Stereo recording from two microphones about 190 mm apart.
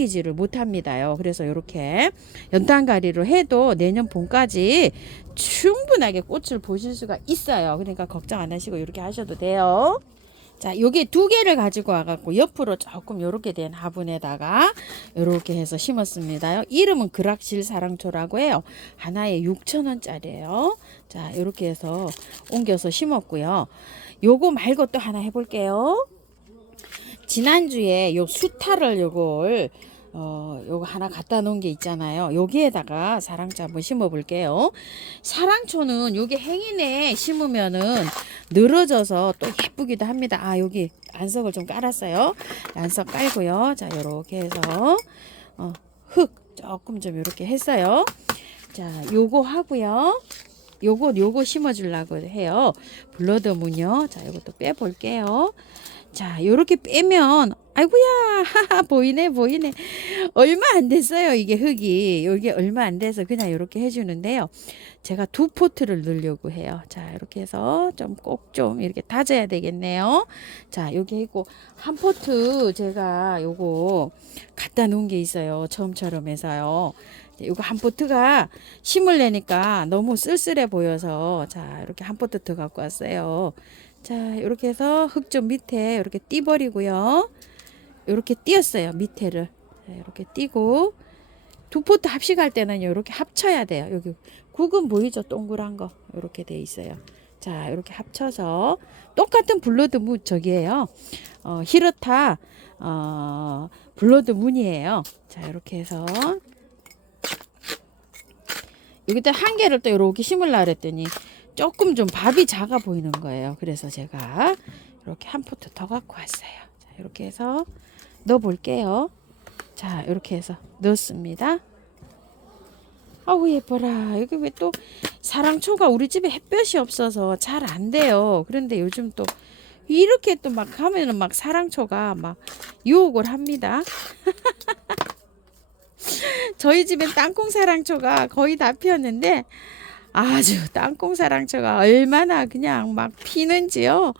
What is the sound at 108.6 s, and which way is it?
Speech, 50° right (ahead or behind).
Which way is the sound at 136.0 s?
55° right (ahead or behind).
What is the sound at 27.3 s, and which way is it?
Speech, 45° right (ahead or behind).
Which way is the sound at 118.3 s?
45° right (ahead or behind).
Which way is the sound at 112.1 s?
50° right (ahead or behind).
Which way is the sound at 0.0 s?
50° right (ahead or behind).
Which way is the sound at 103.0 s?
55° right (ahead or behind).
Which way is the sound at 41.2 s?
45° right (ahead or behind).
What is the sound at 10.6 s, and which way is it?
Speech, 50° right (ahead or behind).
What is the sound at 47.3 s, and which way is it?
A woman's voice, 50° right (ahead or behind).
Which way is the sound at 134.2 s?
60° right (ahead or behind).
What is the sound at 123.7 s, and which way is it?
Speech, 45° right (ahead or behind).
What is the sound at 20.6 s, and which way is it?
Speech, 50° right (ahead or behind).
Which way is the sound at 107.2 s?
Centre (ahead or behind).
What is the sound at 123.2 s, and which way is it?
Speech, 35° right (ahead or behind).